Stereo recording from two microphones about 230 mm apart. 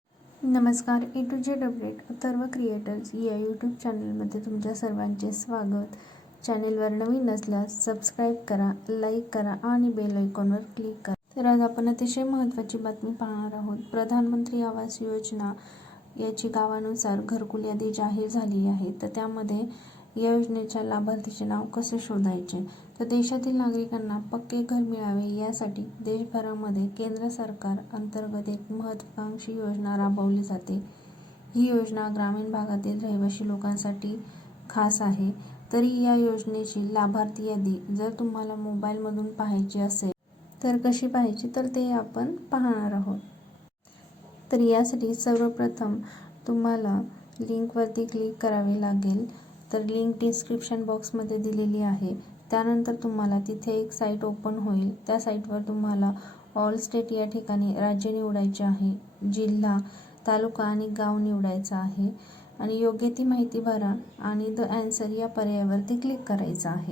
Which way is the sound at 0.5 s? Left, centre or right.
Centre.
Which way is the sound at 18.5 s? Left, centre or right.
Left.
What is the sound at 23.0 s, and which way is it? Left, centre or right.
A woman's voice, centre.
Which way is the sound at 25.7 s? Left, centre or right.
Left.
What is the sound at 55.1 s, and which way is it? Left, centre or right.
Speech, left.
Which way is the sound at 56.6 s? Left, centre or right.
Centre.